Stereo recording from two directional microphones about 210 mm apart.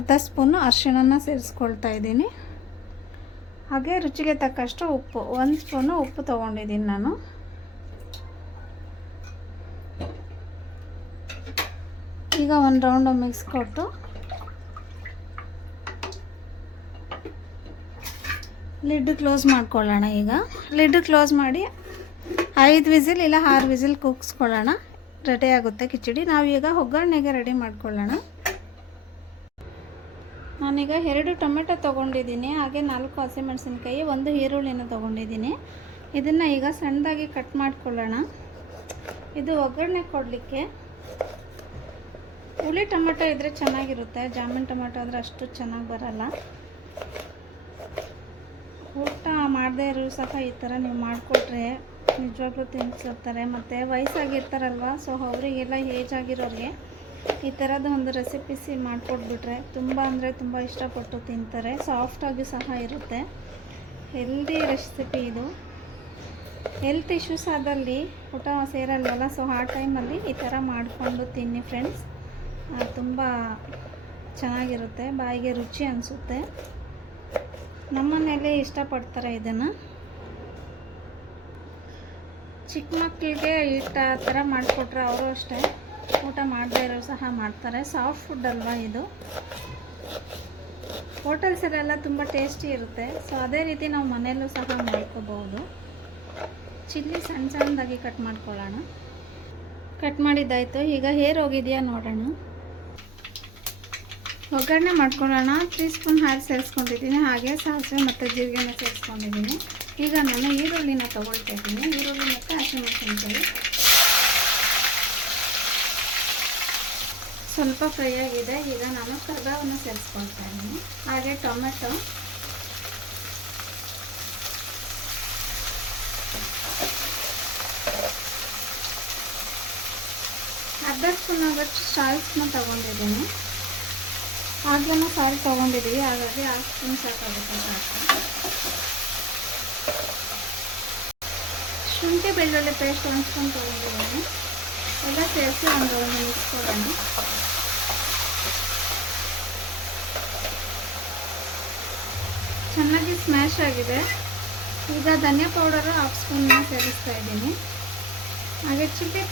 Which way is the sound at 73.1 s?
45° right (ahead or behind).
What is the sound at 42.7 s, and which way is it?
A woman's voice, 40° right (ahead or behind).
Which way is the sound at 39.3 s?
45° right (ahead or behind).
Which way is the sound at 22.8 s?
45° left (ahead or behind).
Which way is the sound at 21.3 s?
35° left (ahead or behind).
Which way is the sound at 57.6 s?
40° right (ahead or behind).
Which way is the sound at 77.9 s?
40° right (ahead or behind).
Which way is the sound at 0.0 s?
35° left (ahead or behind).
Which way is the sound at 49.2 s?
40° right (ahead or behind).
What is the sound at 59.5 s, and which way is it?
A woman's voice, 40° right (ahead or behind).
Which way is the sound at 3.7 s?
15° left (ahead or behind).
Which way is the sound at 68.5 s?
40° right (ahead or behind).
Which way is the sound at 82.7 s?
45° right (ahead or behind).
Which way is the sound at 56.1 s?
40° right (ahead or behind).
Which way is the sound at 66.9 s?
40° right (ahead or behind).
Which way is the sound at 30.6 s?
30° right (ahead or behind).